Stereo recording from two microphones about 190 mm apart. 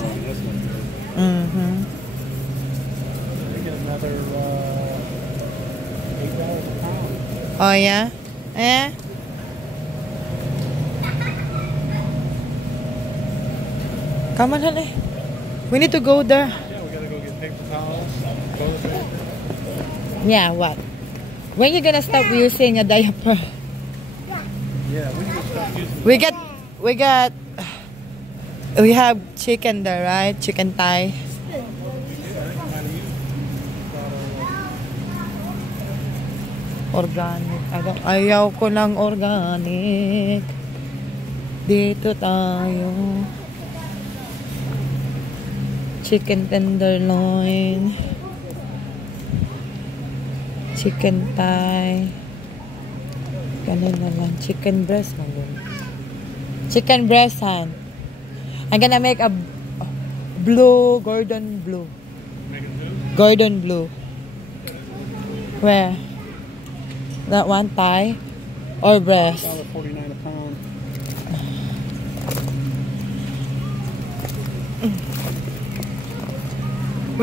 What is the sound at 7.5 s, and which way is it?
Speech, 5° right (ahead or behind).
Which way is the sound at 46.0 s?
45° left (ahead or behind).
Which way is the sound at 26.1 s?
Centre (ahead or behind).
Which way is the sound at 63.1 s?
35° left (ahead or behind).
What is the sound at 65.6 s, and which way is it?
Speech, 35° left (ahead or behind).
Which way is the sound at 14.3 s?
15° left (ahead or behind).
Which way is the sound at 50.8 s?
45° left (ahead or behind).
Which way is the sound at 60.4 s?
45° left (ahead or behind).